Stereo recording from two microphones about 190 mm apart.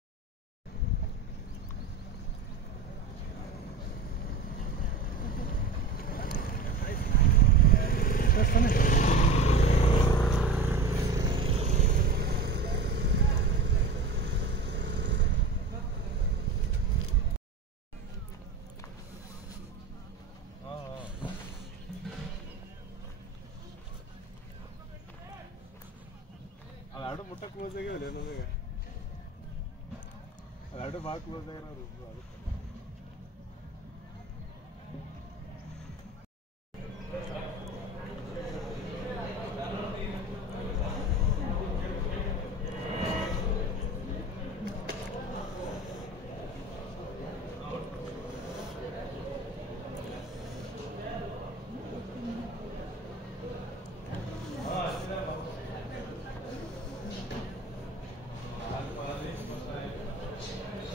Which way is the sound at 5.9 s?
50° left (ahead or behind).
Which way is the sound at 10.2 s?
5° right (ahead or behind).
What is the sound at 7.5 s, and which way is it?
Vehicle, 50° left (ahead or behind).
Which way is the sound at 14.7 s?
65° right (ahead or behind).